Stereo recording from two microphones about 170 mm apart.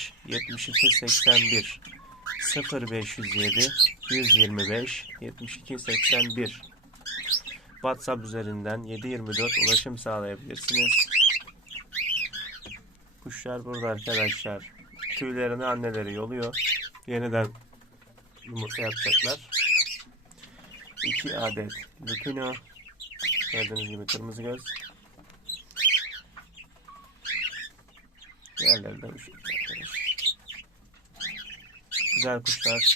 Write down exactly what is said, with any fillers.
yetmiş iki seksen bir sıfır beş yüz yedi yüz yirmi beş yetmiş iki seksen bir. WhatsApp üzerinden yedi yirmi dört ulaşım sağlayabilirsiniz. Kuşlar burada arkadaşlar. Tüylerini anneleri yoluyor. Yeniden yumurta yapacaklar. iki adet lupino. Gördüğünüz gibi kırmızı göz. Diğerleri de bu şekilde arkadaşlar. Güzel kuşlar.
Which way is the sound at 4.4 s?
5° left (ahead or behind).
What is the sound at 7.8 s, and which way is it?
Speech, centre (ahead or behind).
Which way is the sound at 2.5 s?
15° left (ahead or behind).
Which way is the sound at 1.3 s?
5° left (ahead or behind).